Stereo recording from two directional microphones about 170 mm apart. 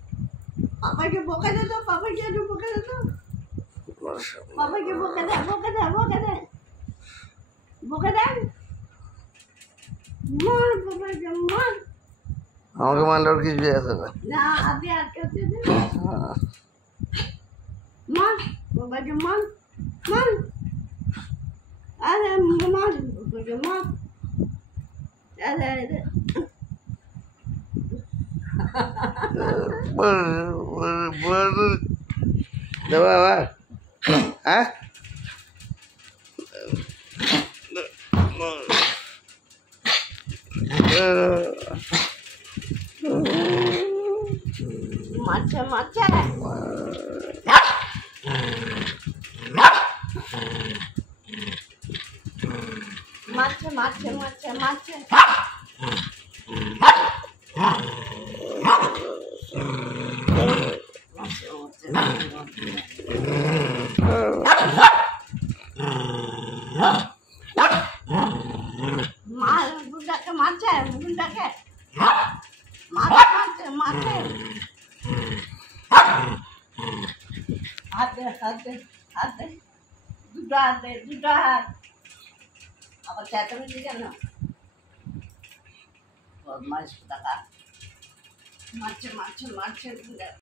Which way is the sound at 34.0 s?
5° left (ahead or behind).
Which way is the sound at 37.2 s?
Centre (ahead or behind).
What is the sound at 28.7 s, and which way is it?
Speech, centre (ahead or behind).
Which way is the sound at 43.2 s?
10° right (ahead or behind).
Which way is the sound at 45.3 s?
15° right (ahead or behind).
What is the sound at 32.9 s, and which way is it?
Speech, 10° right (ahead or behind).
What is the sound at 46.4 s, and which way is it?
Music, 5° left (ahead or behind).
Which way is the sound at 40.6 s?
Centre (ahead or behind).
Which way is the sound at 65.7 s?
5° left (ahead or behind).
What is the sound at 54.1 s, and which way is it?
A woman's voice, 15° right (ahead or behind).